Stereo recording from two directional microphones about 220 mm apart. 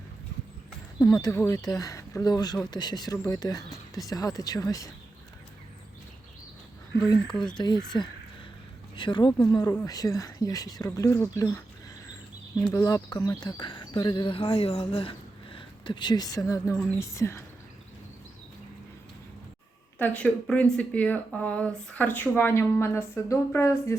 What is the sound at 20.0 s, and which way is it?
Speech, 5° left (ahead or behind).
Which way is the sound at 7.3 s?
5° left (ahead or behind).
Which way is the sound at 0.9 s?
20° left (ahead or behind).